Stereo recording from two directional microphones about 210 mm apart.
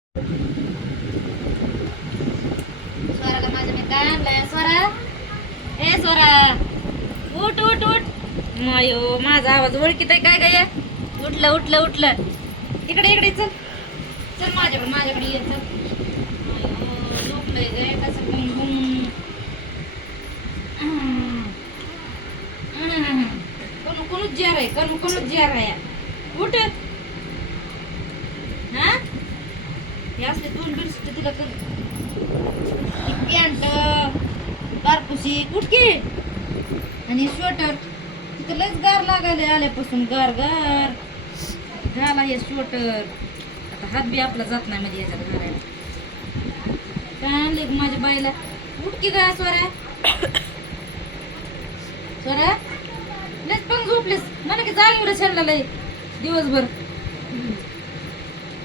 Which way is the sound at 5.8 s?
30° left (ahead or behind).